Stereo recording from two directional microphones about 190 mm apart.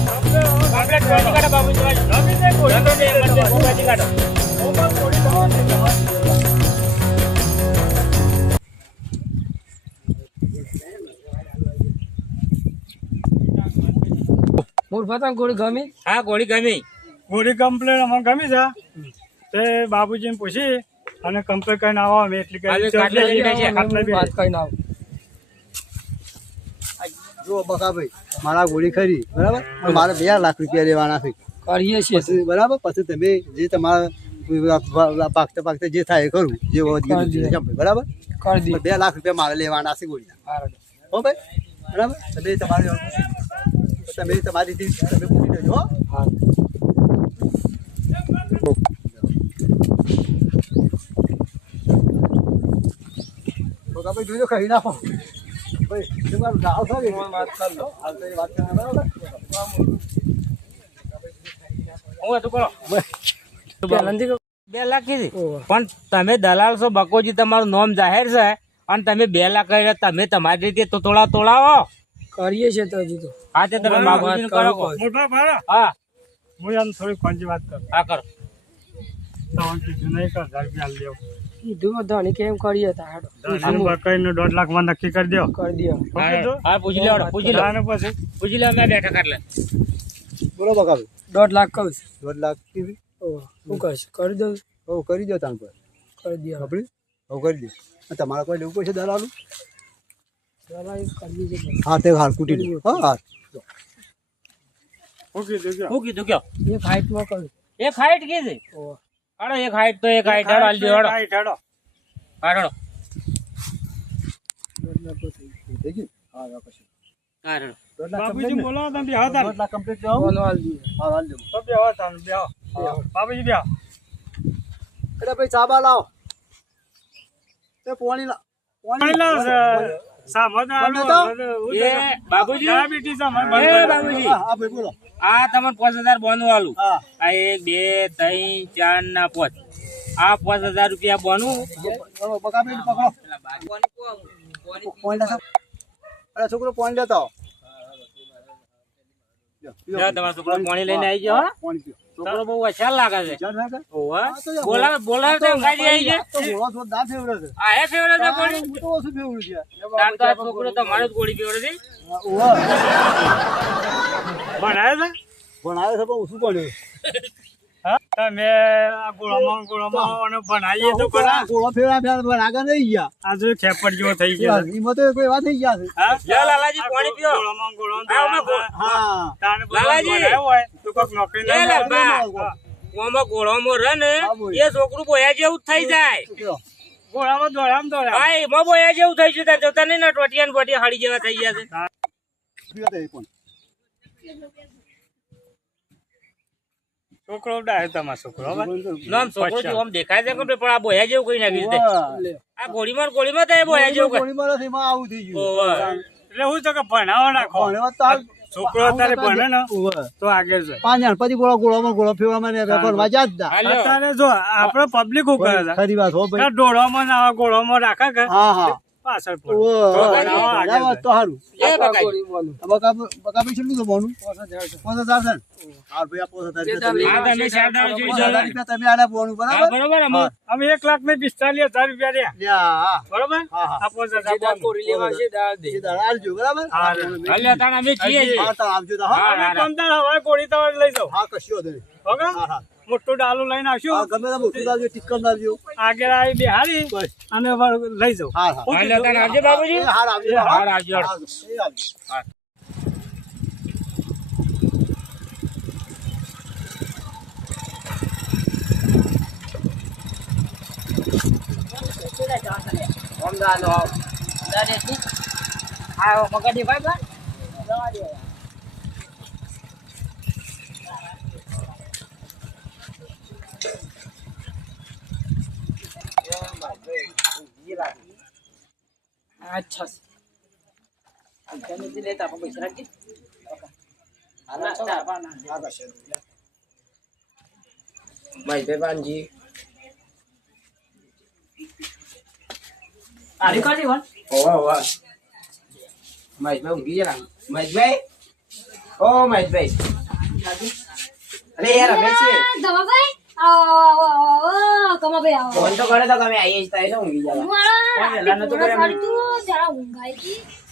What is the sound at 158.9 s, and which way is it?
Speech, 10° right (ahead or behind).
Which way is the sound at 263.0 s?
5° left (ahead or behind).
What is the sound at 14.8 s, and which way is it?
Speech, 15° right (ahead or behind).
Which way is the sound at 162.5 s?
Centre (ahead or behind).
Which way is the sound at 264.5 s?
15° left (ahead or behind).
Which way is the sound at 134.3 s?
10° right (ahead or behind).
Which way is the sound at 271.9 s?
5° right (ahead or behind).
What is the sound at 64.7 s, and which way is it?
Speech, 15° left (ahead or behind).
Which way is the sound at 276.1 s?
5° right (ahead or behind).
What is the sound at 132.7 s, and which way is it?
A man's voice, centre (ahead or behind).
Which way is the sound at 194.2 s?
70° left (ahead or behind).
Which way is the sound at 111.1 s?
10° right (ahead or behind).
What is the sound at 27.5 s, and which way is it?
Speech, centre (ahead or behind).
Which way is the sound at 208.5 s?
Centre (ahead or behind).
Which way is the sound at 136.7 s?
10° right (ahead or behind).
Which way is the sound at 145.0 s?
15° right (ahead or behind).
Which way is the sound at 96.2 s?
10° left (ahead or behind).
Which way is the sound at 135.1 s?
15° left (ahead or behind).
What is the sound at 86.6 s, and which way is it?
Speech, 25° left (ahead or behind).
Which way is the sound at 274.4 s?
Centre (ahead or behind).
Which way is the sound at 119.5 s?
Centre (ahead or behind).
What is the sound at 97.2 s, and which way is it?
Speech, 5° right (ahead or behind).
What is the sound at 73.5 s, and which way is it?
Speech, 15° left (ahead or behind).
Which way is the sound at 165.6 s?
10° right (ahead or behind).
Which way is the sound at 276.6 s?
5° left (ahead or behind).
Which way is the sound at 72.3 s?
5° right (ahead or behind).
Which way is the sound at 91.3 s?
10° left (ahead or behind).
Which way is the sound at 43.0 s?
55° left (ahead or behind).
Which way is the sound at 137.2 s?
15° left (ahead or behind).